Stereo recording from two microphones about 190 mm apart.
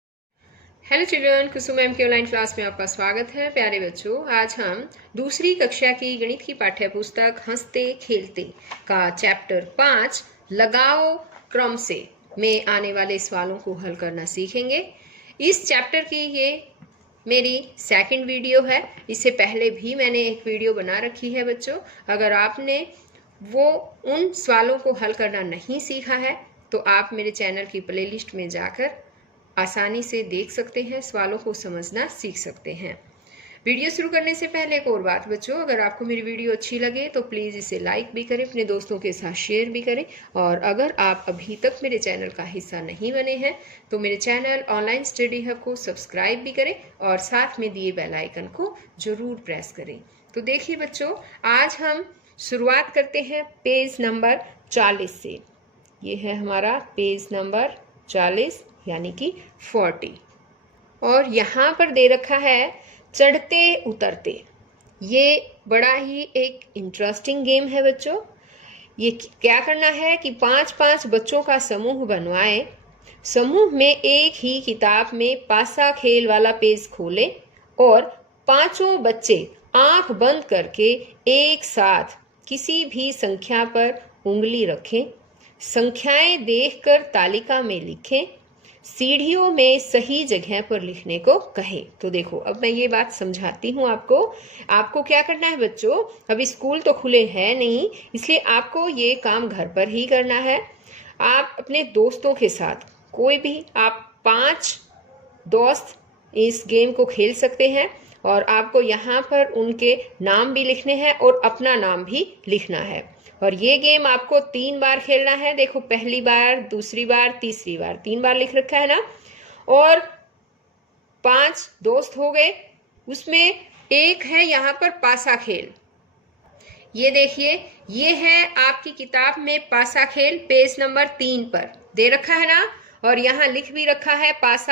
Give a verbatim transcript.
Hello children, कुसुम ma'am के online class में आपका स्वागत है। प्यारे बच्चों, आज हम दूसरी कक्षा की गणित की पाठ्य पुस्तक हंसते खेलते का चैप्टर पाँच लगाओ क्रम से में आने वाले सवालों को हल करना सीखेंगे। इस चैप्टर की ये मेरी सेकंड वीडियो है। इससे पहले भी मैंने एक वीडियो बना रखी है बच्चों। अगर आपने वो उन सवालों को हल करना नहीं सीखा है तो आप मेरे चैनल की प्लेलिस्ट में जाकर आसानी से देख सकते हैं, सवालों को समझना सीख सकते हैं। वीडियो शुरू करने से पहले एक और बात बच्चों, अगर आपको मेरी वीडियो अच्छी लगे तो प्लीज़ इसे लाइक भी करें, अपने दोस्तों के साथ शेयर भी करें। और अगर आप अभी तक मेरे चैनल का हिस्सा नहीं बने हैं तो मेरे चैनल ऑनलाइन स्टडी हब को सब्सक्राइब भी करें और साथ में दिए बेल आइकन को जरूर प्रेस करें। तो देखिए बच्चों, आज हम शुरुआत करते हैं पेज नंबर चालीस से। ये है हमारा पेज नंबर चालीस यानी कि चालीस, और यहाँ पर दे रखा है चढ़ते उतरते। ये बड़ा ही एक इंटरेस्टिंग गेम है बच्चों। ये क्या करना है कि पांच पांच बच्चों का समूह बनवाएं। समूह में एक ही किताब में पासा खेल वाला पेज खोलें और पांचों बच्चे आंख बंद करके एक साथ किसी भी संख्या पर उंगली रखें। संख्याएं देखकर तालिका में लिखें। सीढ़ियों में सही जगह पर लिखने को कहें। तो देखो, अब मैं ये बात समझाती हूँ आपको। आपको क्या करना है बच्चों, अभी स्कूल तो खुले हैं नहीं, इसलिए आपको ये काम घर पर ही करना है। आप अपने दोस्तों के साथ, कोई भी आप पांच दोस्त इस गेम को खेल सकते हैं और आपको यहाँ पर उनके नाम भी लिखने हैं और अपना नाम भी लिखना है। और ये गेम आपको तीन बार खेलना है। देखो, पहली बार, दूसरी बार, तीसरी बार, तीन बार लिख रखा है ना। और पांच दोस्त हो गए, उसमें एक है यहाँ पर पासा खेल। ये देखिए, ये है आपकी किताब में पासा खेल, पेज नंबर तीन पर दे रखा है ना। और यहाँ लिख भी रखा है पासा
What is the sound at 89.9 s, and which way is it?
A woman's voice, 35° right (ahead or behind).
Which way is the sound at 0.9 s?
50° right (ahead or behind).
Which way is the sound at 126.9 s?
55° right (ahead or behind).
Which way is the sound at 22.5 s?
50° right (ahead or behind).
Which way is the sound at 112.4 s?
40° right (ahead or behind).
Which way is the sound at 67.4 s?
40° right (ahead or behind).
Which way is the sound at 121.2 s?
40° right (ahead or behind).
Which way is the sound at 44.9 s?
50° right (ahead or behind).